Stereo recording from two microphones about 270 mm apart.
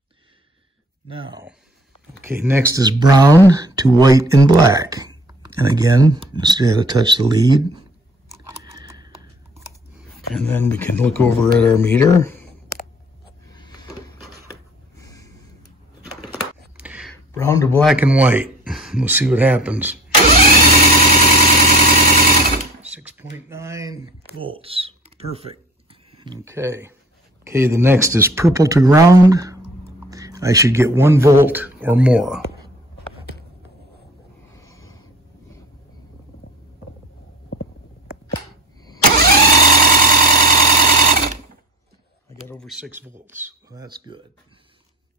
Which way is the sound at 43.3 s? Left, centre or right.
Centre.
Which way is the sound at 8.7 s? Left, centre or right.
Centre.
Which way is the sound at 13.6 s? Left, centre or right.
Centre.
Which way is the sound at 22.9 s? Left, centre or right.
Centre.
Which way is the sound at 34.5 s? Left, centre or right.
Centre.